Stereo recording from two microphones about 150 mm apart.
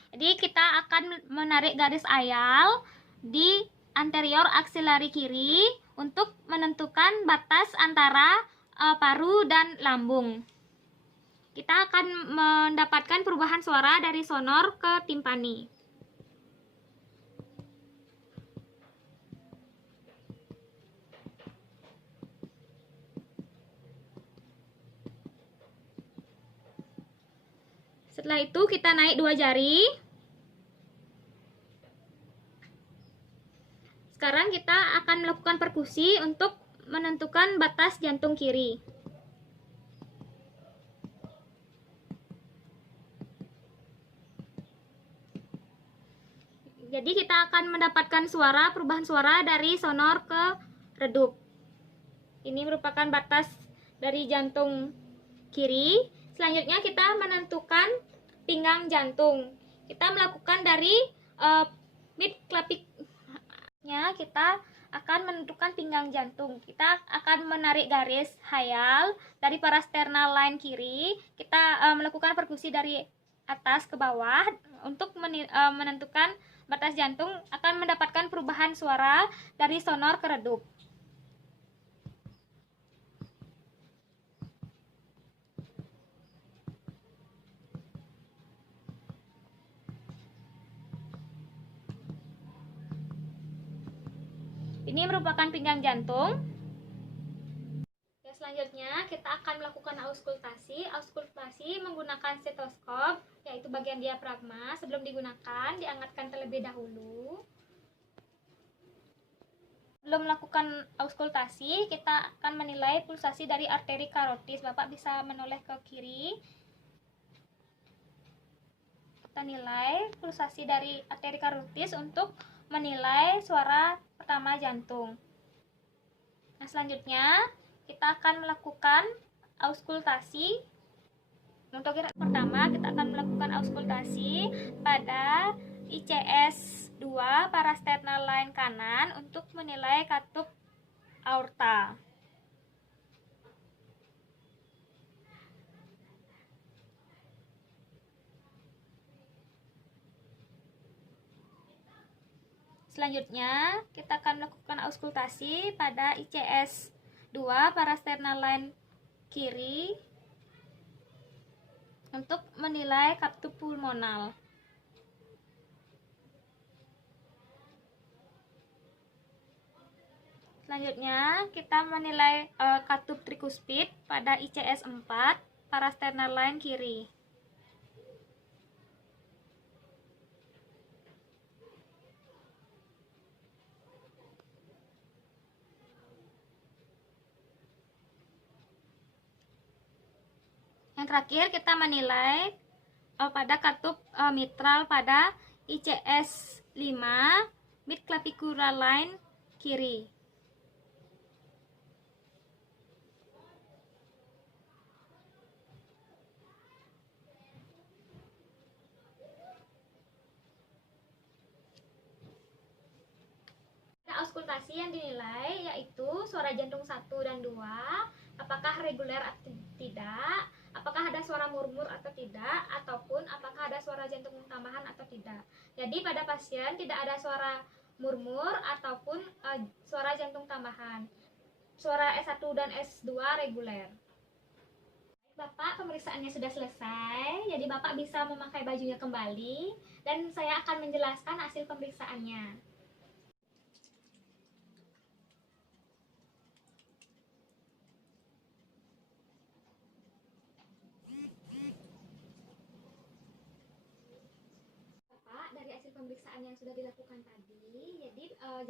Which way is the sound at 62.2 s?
25° left (ahead or behind).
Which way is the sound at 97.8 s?
5° right (ahead or behind).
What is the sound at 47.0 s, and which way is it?
A woman's voice, 5° left (ahead or behind).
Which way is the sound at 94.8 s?
20° right (ahead or behind).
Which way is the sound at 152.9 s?
20° left (ahead or behind).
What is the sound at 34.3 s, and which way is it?
A woman's voice, 10° left (ahead or behind).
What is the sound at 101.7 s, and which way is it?
A woman's voice, 5° right (ahead or behind).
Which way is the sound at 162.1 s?
25° left (ahead or behind).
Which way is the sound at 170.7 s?
15° left (ahead or behind).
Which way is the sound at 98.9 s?
5° right (ahead or behind).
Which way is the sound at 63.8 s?
15° right (ahead or behind).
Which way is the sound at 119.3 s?
30° left (ahead or behind).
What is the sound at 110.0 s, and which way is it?
A woman's voice, 25° left (ahead or behind).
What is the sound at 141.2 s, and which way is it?
A woman's voice, 15° left (ahead or behind).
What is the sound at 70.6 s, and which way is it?
A woman's voice, 15° right (ahead or behind).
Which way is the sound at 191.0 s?
15° left (ahead or behind).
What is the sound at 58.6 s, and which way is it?
A woman's voice, 20° left (ahead or behind).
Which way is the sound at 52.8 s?
10° left (ahead or behind).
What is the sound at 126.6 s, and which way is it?
A woman's voice, 20° left (ahead or behind).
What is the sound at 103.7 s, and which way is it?
A woman's voice, 5° right (ahead or behind).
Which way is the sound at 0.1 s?
Centre (ahead or behind).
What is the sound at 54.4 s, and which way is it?
A woman's voice, 15° left (ahead or behind).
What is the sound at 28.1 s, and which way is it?
A woman's voice, centre (ahead or behind).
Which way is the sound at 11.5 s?
5° left (ahead or behind).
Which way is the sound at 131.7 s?
20° left (ahead or behind).